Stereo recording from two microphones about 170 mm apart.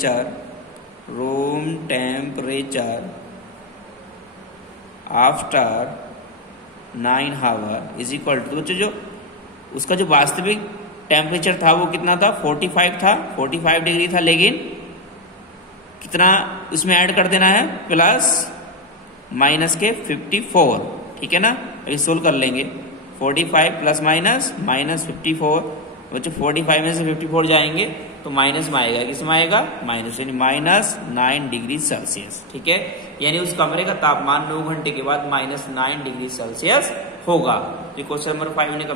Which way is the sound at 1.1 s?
50° left (ahead or behind).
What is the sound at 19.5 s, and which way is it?
A man's voice, 55° left (ahead or behind).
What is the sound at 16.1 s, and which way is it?
A man's voice, 50° left (ahead or behind).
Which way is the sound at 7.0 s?
50° left (ahead or behind).